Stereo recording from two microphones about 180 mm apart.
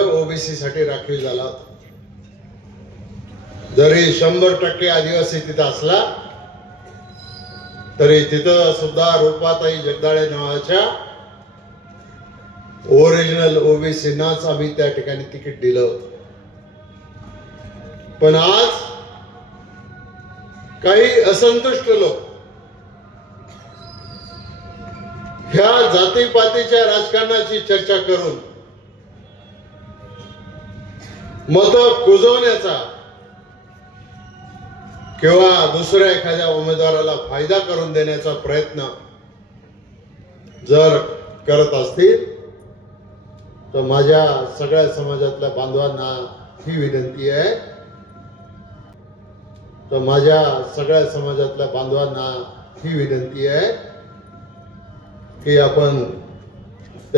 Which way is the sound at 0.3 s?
75° left (ahead or behind).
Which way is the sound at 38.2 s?
80° left.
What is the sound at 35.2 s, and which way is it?
A man's voice, 85° left.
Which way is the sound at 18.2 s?
80° left.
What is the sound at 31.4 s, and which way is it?
A man's voice, 85° left.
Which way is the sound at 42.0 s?
50° left (ahead or behind).